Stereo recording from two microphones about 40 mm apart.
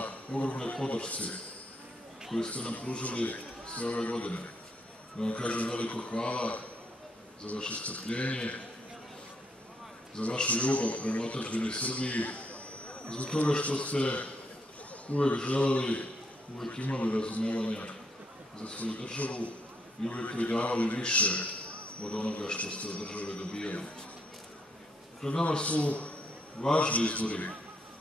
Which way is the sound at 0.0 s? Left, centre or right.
Left.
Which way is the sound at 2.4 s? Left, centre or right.
Left.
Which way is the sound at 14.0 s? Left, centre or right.
Left.